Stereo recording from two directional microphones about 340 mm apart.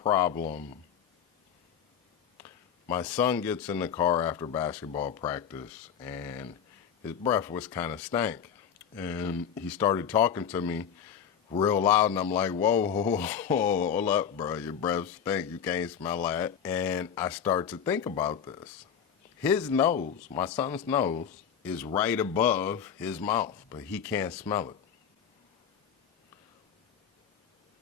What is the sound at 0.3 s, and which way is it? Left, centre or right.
Speech, left.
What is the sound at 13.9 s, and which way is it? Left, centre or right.
Speech, centre.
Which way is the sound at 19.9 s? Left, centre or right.
Left.